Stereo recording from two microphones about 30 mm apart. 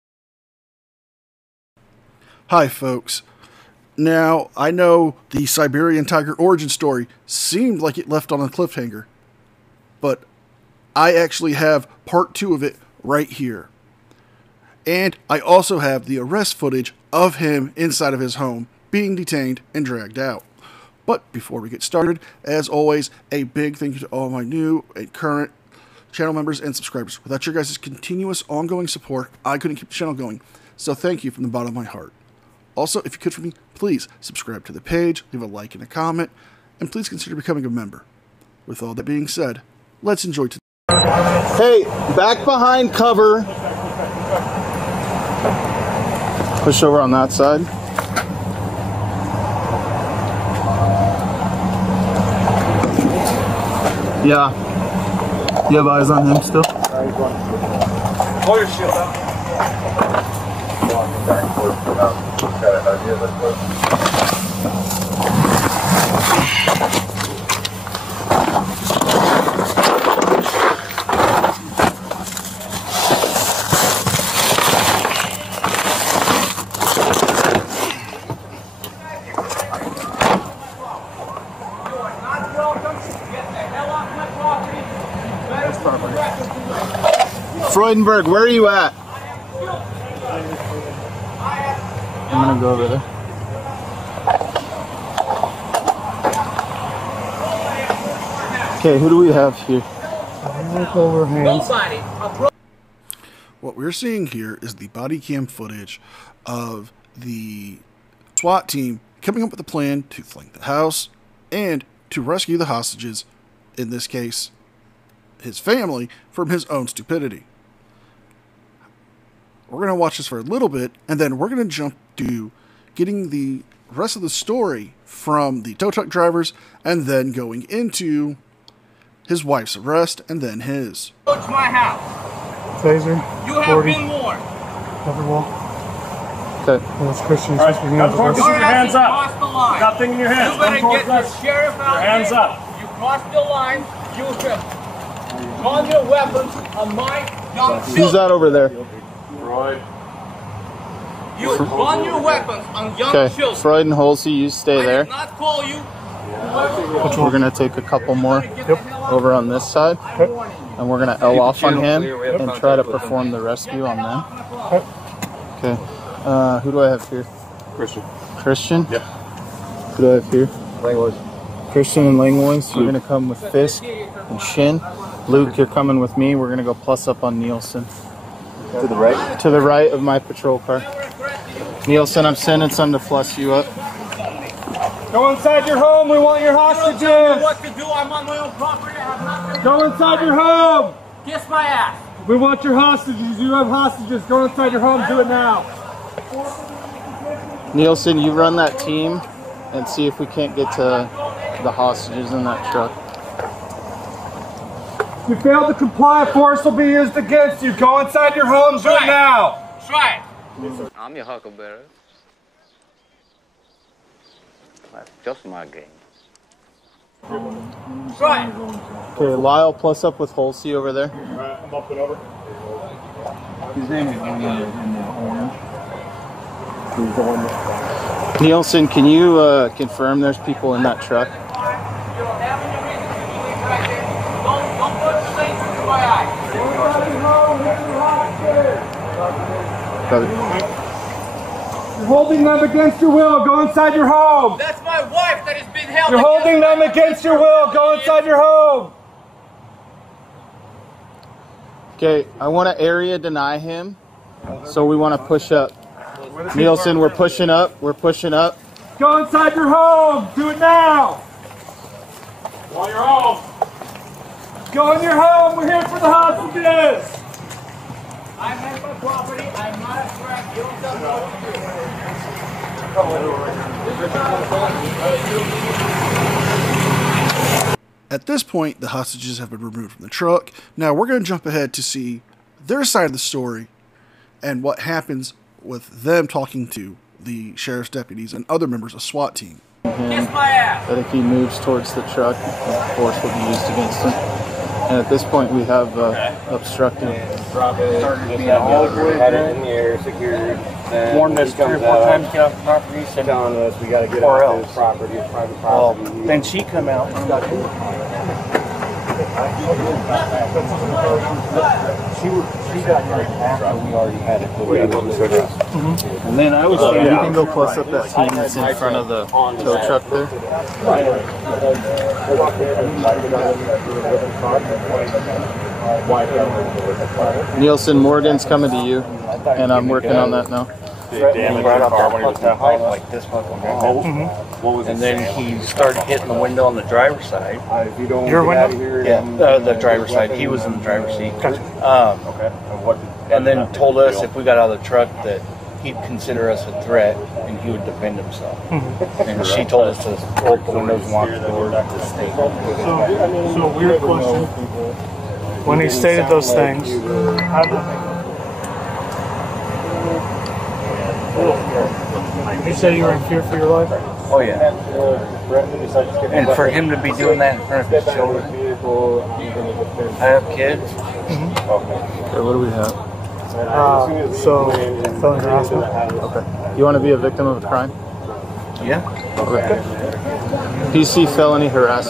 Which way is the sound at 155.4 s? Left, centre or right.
Centre.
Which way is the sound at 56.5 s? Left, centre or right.
Right.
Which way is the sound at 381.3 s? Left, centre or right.
Centre.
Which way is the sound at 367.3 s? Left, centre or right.
Centre.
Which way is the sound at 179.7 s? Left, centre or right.
Centre.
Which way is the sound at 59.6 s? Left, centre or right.
Centre.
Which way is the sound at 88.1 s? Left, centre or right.
Centre.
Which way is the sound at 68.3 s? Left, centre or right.
Centre.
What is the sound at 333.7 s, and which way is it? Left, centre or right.
Speech, centre.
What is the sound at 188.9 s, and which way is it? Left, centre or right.
Music, centre.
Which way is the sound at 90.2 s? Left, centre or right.
Centre.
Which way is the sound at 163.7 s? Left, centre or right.
Centre.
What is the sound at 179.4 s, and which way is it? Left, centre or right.
A man's voice, centre.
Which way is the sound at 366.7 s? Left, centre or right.
Centre.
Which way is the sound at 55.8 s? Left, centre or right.
Right.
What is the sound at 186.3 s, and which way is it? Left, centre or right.
A man's voice, centre.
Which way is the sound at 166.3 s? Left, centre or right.
Centre.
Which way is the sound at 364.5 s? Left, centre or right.
Centre.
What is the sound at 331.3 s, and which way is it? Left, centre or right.
Speech, centre.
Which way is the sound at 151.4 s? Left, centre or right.
Centre.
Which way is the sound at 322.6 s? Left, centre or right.
Left.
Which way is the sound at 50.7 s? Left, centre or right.
Centre.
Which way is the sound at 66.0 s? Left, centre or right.
Centre.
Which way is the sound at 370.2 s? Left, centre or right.
Centre.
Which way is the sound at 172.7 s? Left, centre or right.
Centre.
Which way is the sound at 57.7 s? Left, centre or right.
Centre.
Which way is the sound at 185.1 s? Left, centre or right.
Centre.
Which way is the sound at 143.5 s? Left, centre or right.
Centre.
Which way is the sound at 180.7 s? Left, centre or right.
Centre.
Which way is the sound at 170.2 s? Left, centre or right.
Centre.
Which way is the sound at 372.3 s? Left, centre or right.
Centre.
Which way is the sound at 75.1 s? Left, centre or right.
Centre.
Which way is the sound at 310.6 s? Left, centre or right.
Centre.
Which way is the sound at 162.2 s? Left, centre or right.
Right.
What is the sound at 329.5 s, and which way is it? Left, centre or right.
Speech, left.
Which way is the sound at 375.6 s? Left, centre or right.
Centre.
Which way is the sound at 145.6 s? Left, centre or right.
Centre.